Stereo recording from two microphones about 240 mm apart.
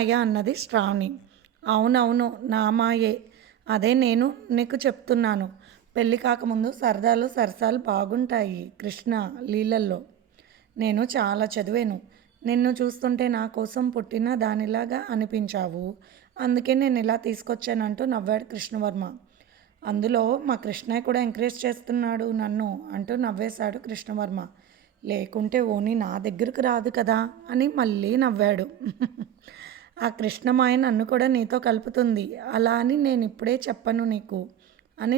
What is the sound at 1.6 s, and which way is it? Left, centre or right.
A woman's voice, right.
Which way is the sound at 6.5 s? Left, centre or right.
Right.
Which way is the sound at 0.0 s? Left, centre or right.
Right.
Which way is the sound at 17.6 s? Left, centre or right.
Right.